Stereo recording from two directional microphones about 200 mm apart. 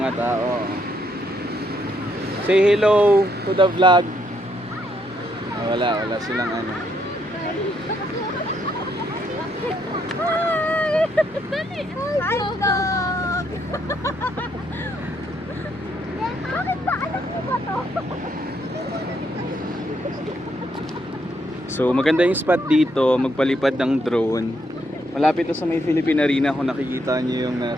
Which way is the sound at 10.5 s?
10° left (ahead or behind).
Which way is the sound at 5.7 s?
20° right (ahead or behind).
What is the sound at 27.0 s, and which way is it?
Speech, 20° right (ahead or behind).